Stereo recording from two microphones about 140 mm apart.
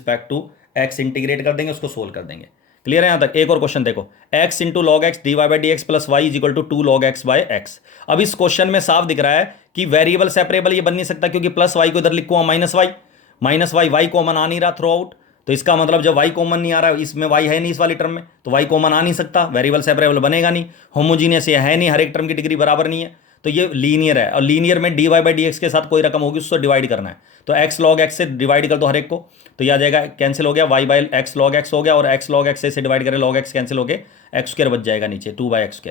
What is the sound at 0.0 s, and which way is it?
Speech, 70° left (ahead or behind).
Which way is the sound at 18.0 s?
70° left (ahead or behind).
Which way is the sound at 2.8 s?
65° left (ahead or behind).